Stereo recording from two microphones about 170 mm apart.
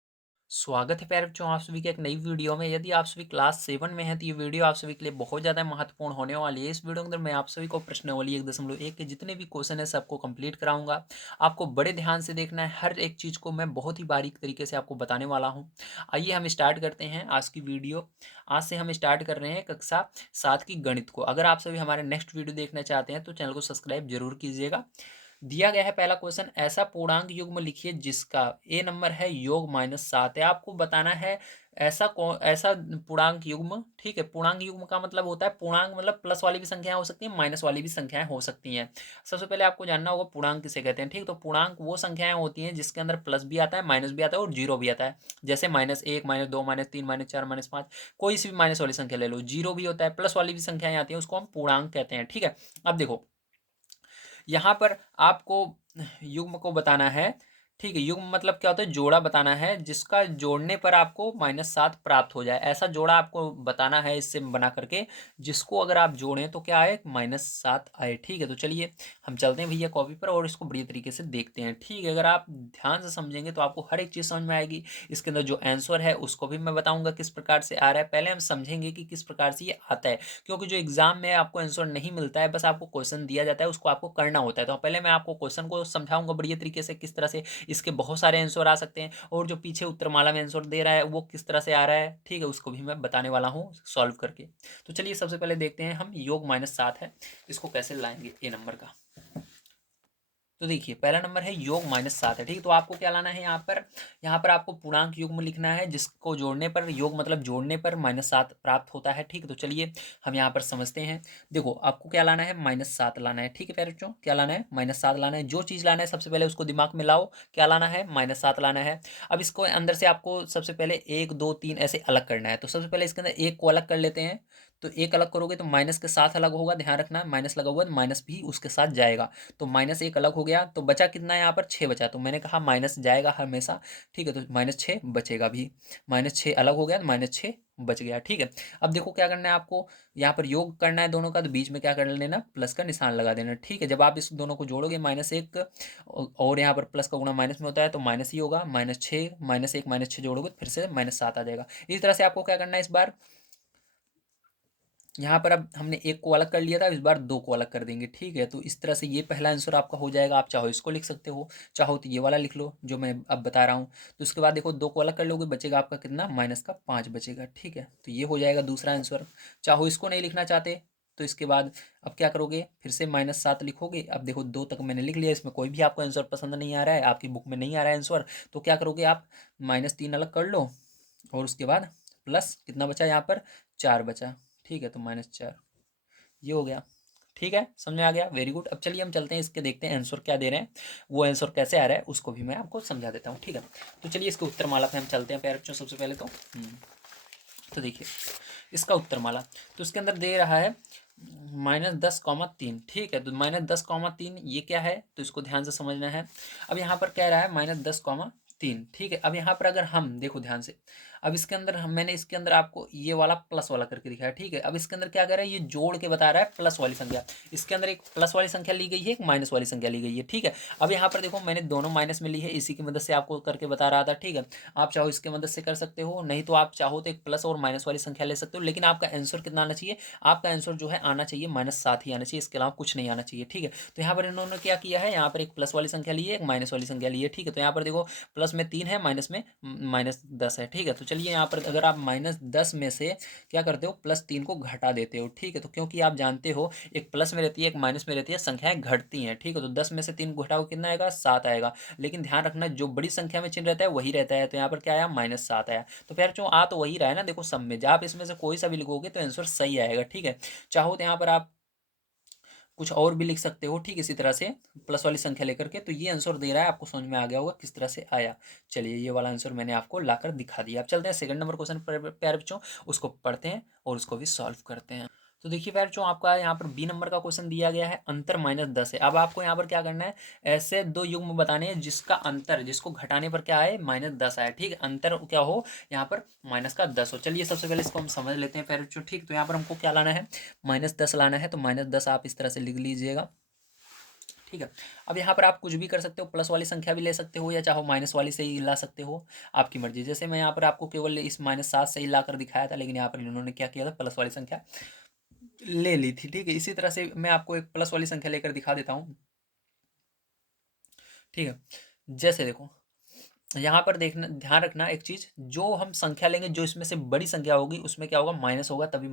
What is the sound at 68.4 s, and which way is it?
Speech, 50° left (ahead or behind).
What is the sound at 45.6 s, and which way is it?
Speech, 40° left (ahead or behind).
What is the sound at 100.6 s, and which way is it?
Speech, 50° left (ahead or behind).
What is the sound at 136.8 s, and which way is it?
Speech, 60° left (ahead or behind).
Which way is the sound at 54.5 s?
40° left (ahead or behind).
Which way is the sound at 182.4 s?
60° left (ahead or behind).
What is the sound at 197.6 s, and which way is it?
Speech, 45° left (ahead or behind).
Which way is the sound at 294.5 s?
45° left (ahead or behind).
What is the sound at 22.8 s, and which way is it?
Speech, 40° left (ahead or behind).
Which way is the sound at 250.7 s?
45° left (ahead or behind).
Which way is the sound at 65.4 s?
30° left (ahead or behind).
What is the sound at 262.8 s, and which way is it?
Speech, 45° left (ahead or behind).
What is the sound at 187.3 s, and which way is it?
Speech, 45° left (ahead or behind).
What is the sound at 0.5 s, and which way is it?
Speech, 35° left (ahead or behind).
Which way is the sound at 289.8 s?
45° left (ahead or behind).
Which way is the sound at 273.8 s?
40° left (ahead or behind).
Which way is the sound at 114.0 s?
60° left (ahead or behind).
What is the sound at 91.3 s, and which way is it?
Speech, 40° left (ahead or behind).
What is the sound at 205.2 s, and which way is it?
Speech, 40° left (ahead or behind).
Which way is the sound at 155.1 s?
60° left (ahead or behind).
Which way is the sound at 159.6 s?
60° left (ahead or behind).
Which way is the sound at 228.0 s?
35° left (ahead or behind).